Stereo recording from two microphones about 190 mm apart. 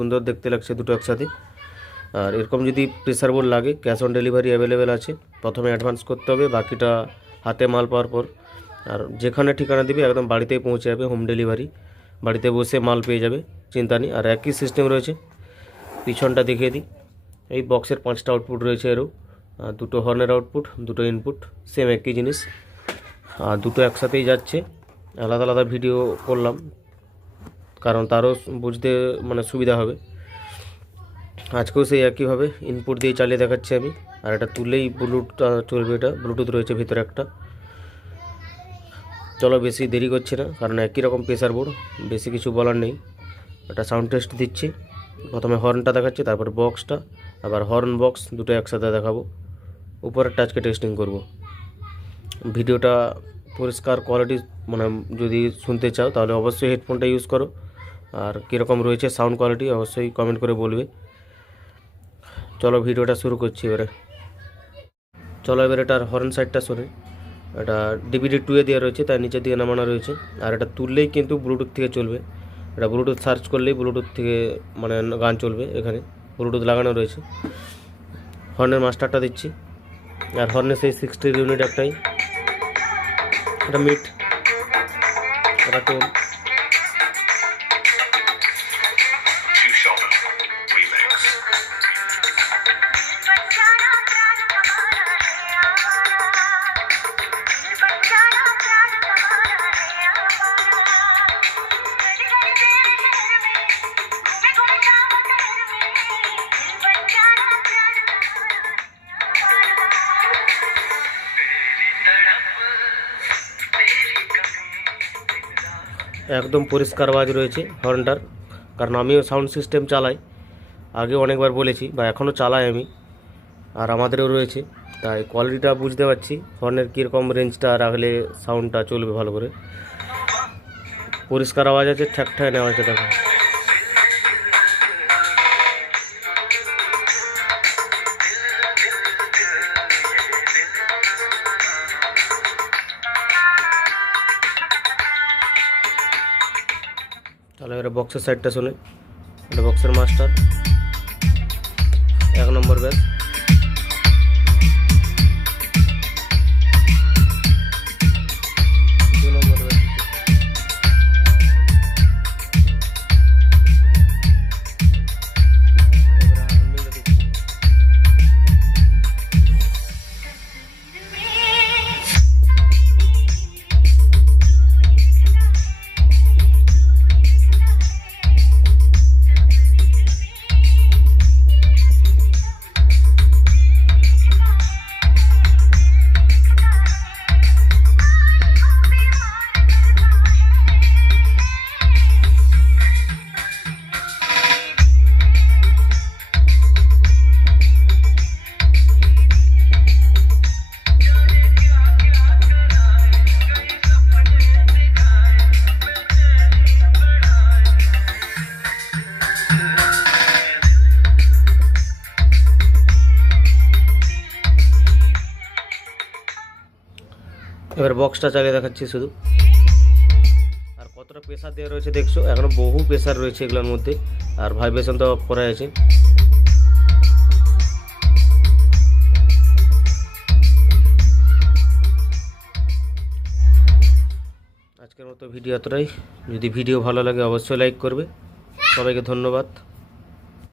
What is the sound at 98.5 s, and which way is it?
Music, 10° right (ahead or behind).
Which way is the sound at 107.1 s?
30° right (ahead or behind).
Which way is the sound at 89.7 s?
40° right (ahead or behind).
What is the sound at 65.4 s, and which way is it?
Speech, 5° left (ahead or behind).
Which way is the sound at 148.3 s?
Centre (ahead or behind).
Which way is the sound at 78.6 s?
Centre (ahead or behind).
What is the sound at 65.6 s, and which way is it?
Speech, centre (ahead or behind).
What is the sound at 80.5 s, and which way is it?
Speech, 5° left (ahead or behind).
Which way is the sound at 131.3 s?
5° right (ahead or behind).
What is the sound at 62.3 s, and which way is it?
Speech, centre (ahead or behind).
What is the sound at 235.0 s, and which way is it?
Speech, 5° right (ahead or behind).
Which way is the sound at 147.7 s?
Centre (ahead or behind).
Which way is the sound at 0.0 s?
Centre (ahead or behind).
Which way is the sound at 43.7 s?
Centre (ahead or behind).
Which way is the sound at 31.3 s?
Centre (ahead or behind).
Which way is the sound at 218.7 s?
5° right (ahead or behind).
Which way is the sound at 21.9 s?
5° left (ahead or behind).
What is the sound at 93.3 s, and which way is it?
Music, 10° right (ahead or behind).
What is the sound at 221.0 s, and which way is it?
Speech, 5° right (ahead or behind).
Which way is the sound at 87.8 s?
40° right (ahead or behind).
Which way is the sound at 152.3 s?
5° right (ahead or behind).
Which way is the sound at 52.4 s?
Centre (ahead or behind).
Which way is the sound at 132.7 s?
30° right (ahead or behind).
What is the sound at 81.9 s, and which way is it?
Music, 30° right (ahead or behind).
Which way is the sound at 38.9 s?
Centre (ahead or behind).